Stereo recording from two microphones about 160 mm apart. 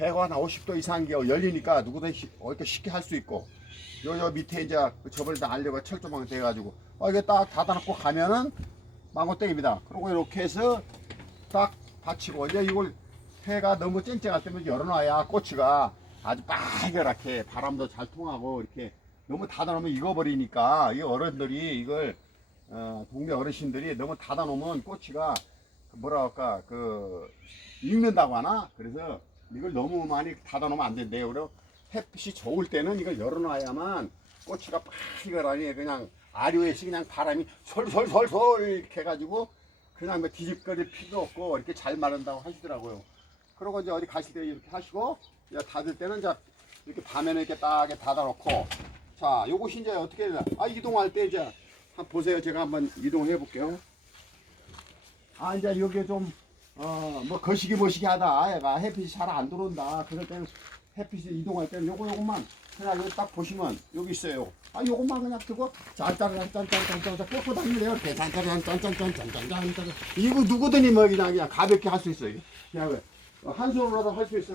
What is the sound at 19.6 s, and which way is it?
Speech, 20° left (ahead or behind).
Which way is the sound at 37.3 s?
20° left (ahead or behind).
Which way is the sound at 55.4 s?
10° left (ahead or behind).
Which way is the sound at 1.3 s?
30° left (ahead or behind).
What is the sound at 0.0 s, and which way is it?
Speech, 25° left (ahead or behind).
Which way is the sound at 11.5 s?
25° left (ahead or behind).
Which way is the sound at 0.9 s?
15° left (ahead or behind).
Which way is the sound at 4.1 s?
20° left (ahead or behind).